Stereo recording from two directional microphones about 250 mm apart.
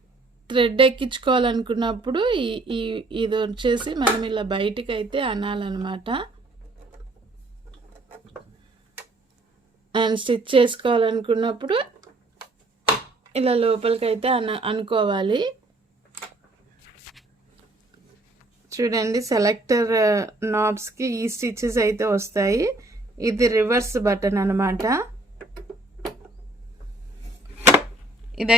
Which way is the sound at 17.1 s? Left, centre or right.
Centre.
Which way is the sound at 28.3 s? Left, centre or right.
Centre.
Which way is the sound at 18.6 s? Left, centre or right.
Centre.